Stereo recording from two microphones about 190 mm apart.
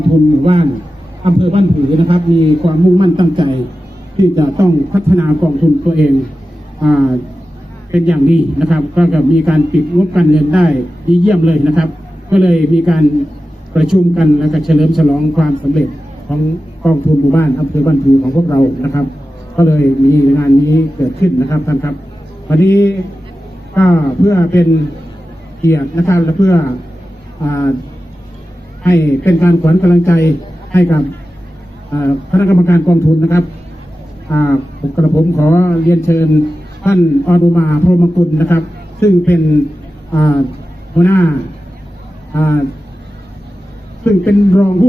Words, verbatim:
ทุนหมู่บ้านอำเภอบ้านผือนะครับมีความมุ่งมั่นตั้งใจที่จะต้องพัฒนากองทุนตัวเองอ่าเป็นอย่างดีนะครับก็มีการปิดงบการเงินได้ดีเยี่ยมเลยนะครับก็เลยมีการประชุมกันแล้วก็เฉลิมฉลองความสำเร็จของกองทุนหมู่บ้านอำเภอบ้านผือของพวกเรานะครับก็เลยมีงานนี้เกิดขึ้นนะครับท่านครับวันนี้ก็เพื่อเป็นเกียรตินะครับและเพื่อให้เป็นการขวัญกำลังใจให้กับคณะกรรมการกองทุนนะครับกระผมขอเรียนเชิญท่านอนุมาพรหมกุลนะครับซึ่งเป็นหัวหน้าซึ่งเป็นรองผู้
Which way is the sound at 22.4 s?
15° left (ahead or behind).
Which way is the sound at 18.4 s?
15° left (ahead or behind).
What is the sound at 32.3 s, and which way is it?
A man's voice, 15° left (ahead or behind).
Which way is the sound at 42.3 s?
10° left (ahead or behind).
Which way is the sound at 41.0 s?
10° left (ahead or behind).